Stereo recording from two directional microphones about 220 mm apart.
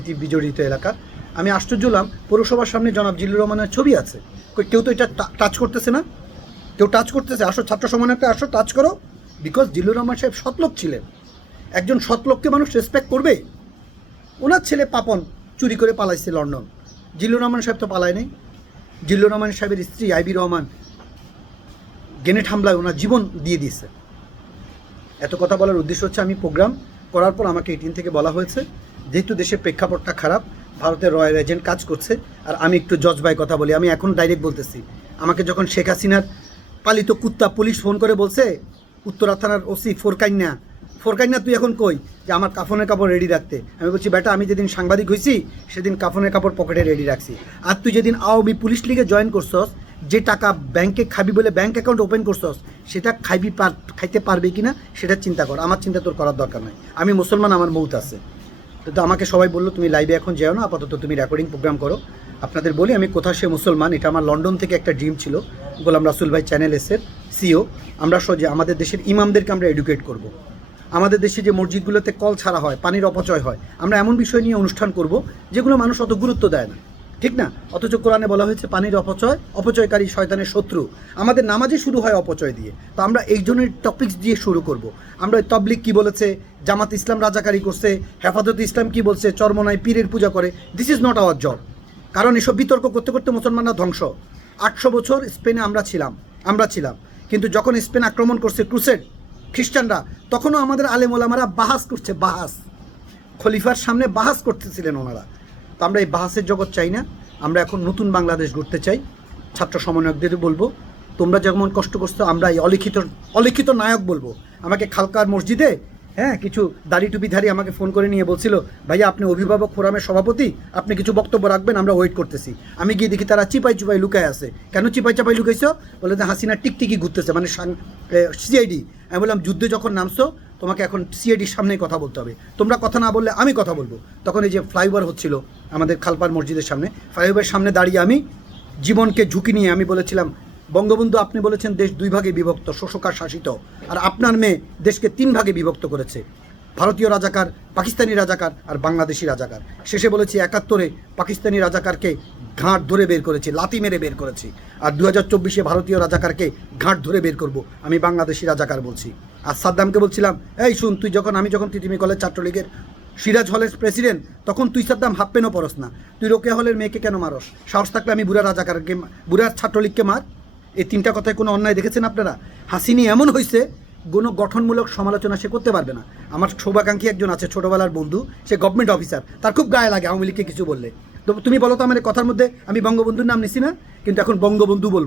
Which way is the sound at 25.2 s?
10° left (ahead or behind).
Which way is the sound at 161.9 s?
5° left (ahead or behind).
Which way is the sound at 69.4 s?
5° left (ahead or behind).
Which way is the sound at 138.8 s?
5° left (ahead or behind).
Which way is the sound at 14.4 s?
5° left (ahead or behind).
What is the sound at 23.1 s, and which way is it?
Speech, 5° left (ahead or behind).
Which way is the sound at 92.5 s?
5° left (ahead or behind).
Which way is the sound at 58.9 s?
5° left (ahead or behind).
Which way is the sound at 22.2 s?
5° left (ahead or behind).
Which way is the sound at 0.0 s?
5° left (ahead or behind).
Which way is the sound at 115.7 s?
Centre (ahead or behind).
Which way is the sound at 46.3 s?
5° left (ahead or behind).